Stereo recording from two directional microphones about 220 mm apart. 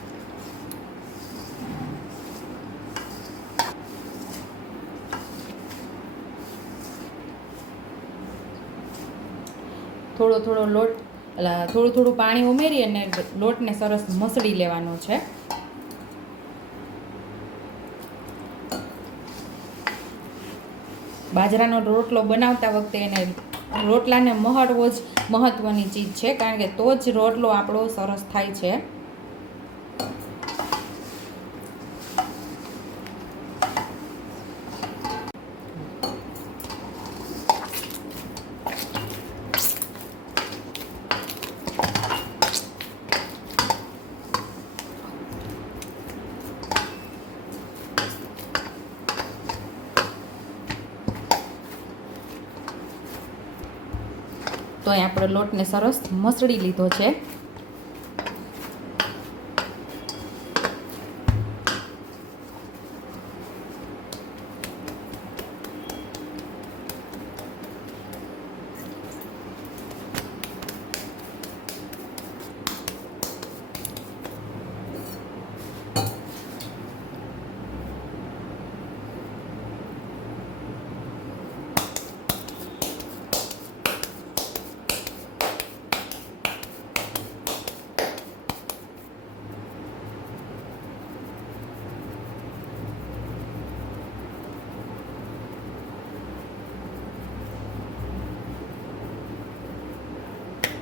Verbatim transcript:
થોડો થોડો લોટ થોડું થોડું પાણી ઉમેરી અને લોટને સરસ મસળી લેવાનો છે. બાજરાનો રોટલો બનાવતા વખતે એને રોટલાને મહળવો જ મહત્ત્વની ચીજ છે, કારણ કે તો જ રોટલો આપણો સરસ થાય છે. તો અહીં આપણે લોટને સરસ મસળી લીધો છે.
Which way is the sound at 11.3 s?
25° right (ahead or behind).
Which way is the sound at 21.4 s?
30° right (ahead or behind).